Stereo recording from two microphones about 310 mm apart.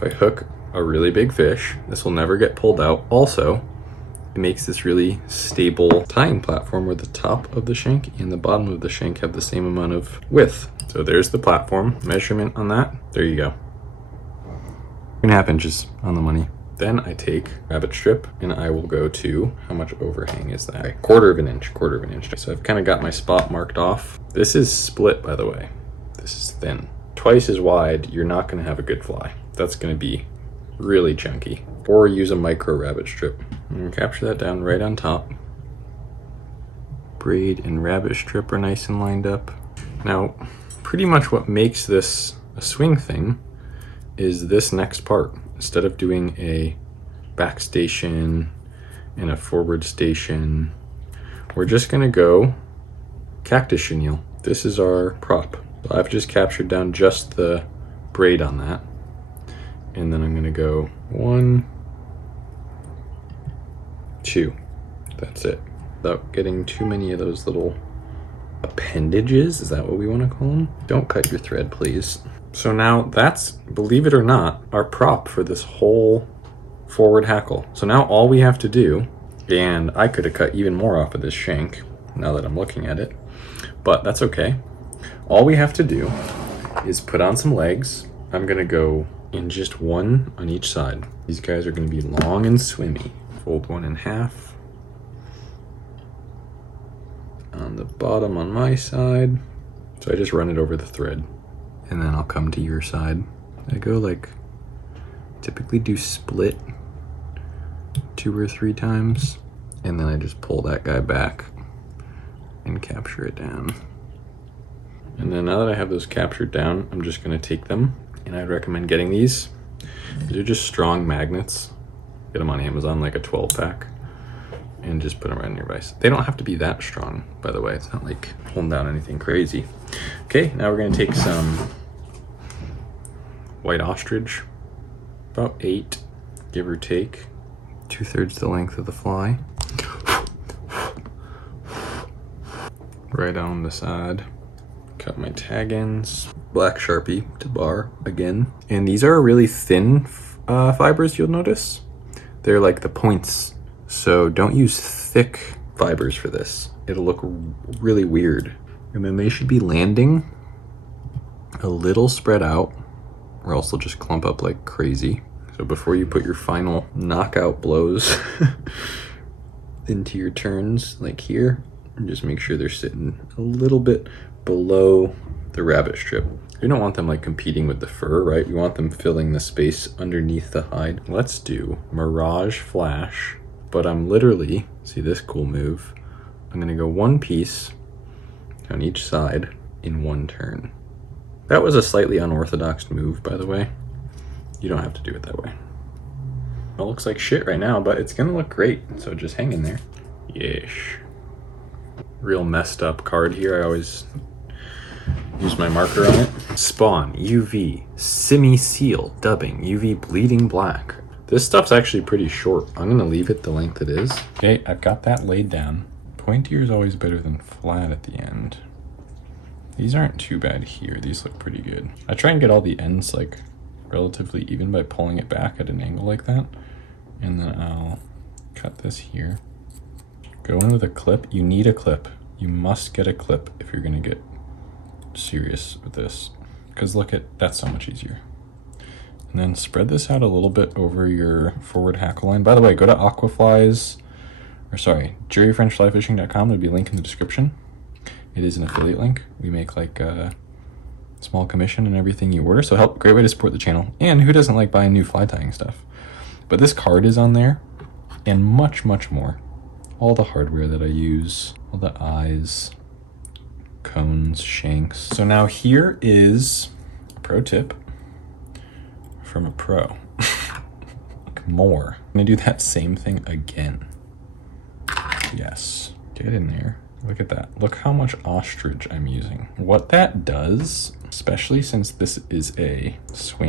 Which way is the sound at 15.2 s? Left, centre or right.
Centre.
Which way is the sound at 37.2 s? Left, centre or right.
Centre.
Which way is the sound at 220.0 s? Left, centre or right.
Right.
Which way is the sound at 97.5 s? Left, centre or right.
Centre.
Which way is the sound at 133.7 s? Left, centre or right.
Centre.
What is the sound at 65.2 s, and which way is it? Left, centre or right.
Speech, centre.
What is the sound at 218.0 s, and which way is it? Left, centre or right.
Speech, right.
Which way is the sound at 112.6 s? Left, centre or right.
Centre.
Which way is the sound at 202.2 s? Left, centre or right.
Centre.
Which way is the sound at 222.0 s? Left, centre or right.
Right.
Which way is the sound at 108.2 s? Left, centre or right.
Centre.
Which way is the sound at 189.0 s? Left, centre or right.
Centre.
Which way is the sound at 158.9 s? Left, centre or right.
Centre.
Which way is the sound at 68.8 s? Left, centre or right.
Centre.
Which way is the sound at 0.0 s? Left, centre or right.
Centre.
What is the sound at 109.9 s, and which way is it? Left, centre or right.
Speech, centre.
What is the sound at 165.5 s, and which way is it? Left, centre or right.
Speech, centre.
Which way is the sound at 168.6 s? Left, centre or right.
Centre.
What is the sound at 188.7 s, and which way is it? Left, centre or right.
Speech, centre.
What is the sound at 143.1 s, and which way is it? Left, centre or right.
Speech, centre.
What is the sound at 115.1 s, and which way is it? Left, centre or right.
Speech, centre.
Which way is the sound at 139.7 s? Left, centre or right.
Centre.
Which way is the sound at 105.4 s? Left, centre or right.
Centre.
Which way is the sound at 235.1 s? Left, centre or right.
Right.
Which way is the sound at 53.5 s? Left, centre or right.
Centre.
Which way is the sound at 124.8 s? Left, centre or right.
Centre.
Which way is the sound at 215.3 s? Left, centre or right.
Right.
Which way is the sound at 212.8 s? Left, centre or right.
Centre.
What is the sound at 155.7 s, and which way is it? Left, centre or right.
Speech, centre.